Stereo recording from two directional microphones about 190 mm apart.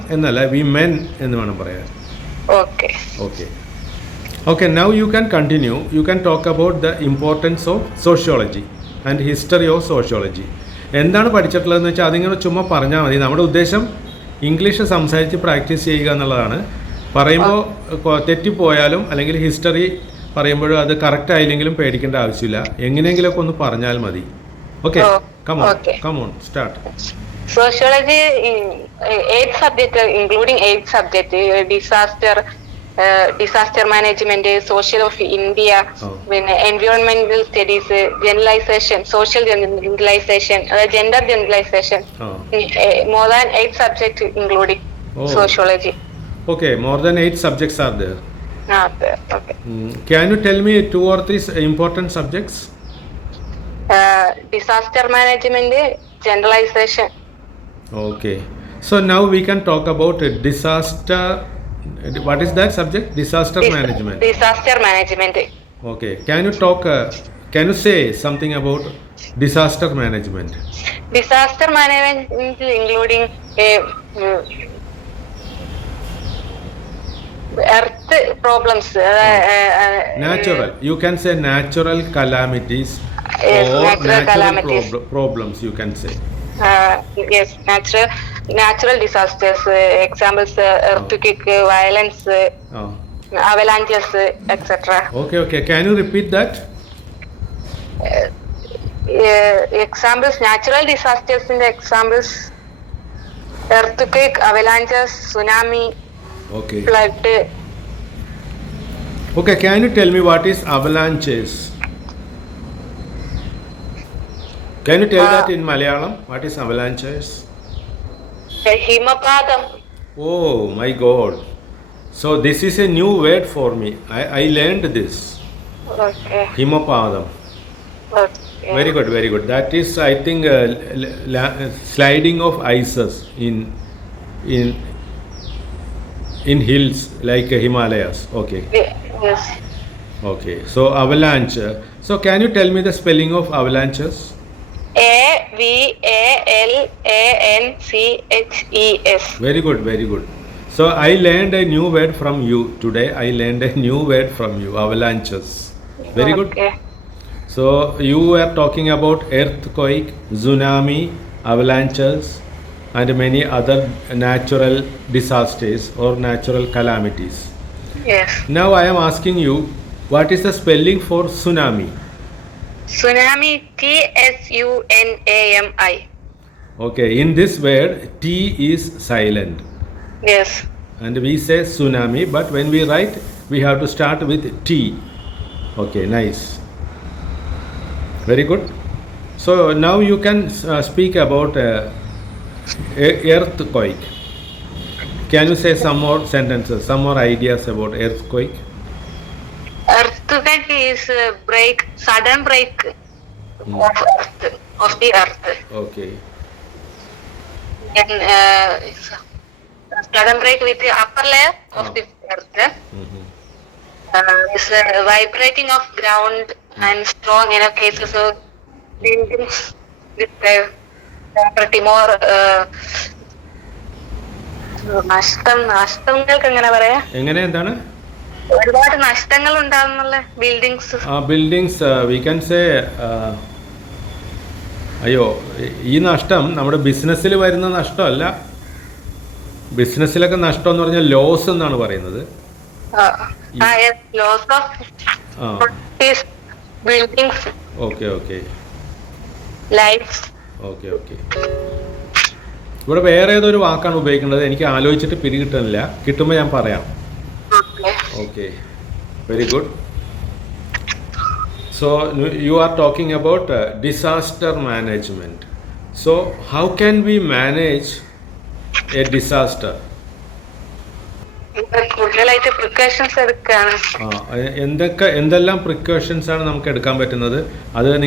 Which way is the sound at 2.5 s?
60° right (ahead or behind).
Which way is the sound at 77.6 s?
60° right (ahead or behind).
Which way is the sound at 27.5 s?
60° right (ahead or behind).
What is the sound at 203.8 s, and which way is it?
A man's voice, 55° right (ahead or behind).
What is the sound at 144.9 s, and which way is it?
Speech, 60° right (ahead or behind).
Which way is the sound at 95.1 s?
10° left (ahead or behind).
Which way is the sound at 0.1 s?
10° left (ahead or behind).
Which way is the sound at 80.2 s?
10° left (ahead or behind).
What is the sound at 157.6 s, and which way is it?
A man's voice, 5° left (ahead or behind).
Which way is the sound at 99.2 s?
60° right (ahead or behind).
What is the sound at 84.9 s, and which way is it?
A man's voice, 5° left (ahead or behind).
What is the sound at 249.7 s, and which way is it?
Speech, 60° right (ahead or behind).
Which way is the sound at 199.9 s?
60° right (ahead or behind).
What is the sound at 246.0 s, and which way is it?
Speech, 55° right (ahead or behind).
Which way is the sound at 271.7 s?
60° right (ahead or behind).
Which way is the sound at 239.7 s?
10° left (ahead or behind).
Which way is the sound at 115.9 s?
10° left (ahead or behind).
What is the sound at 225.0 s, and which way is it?
Speech, 55° right (ahead or behind).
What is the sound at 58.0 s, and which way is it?
Speech, 10° left (ahead or behind).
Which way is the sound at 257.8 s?
55° right (ahead or behind).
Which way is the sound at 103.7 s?
55° right (ahead or behind).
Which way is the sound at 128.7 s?
10° left (ahead or behind).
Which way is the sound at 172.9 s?
55° right (ahead or behind).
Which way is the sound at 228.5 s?
55° right (ahead or behind).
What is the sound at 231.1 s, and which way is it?
Speech, 5° left (ahead or behind).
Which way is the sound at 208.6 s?
55° right (ahead or behind).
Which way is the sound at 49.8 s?
10° left (ahead or behind).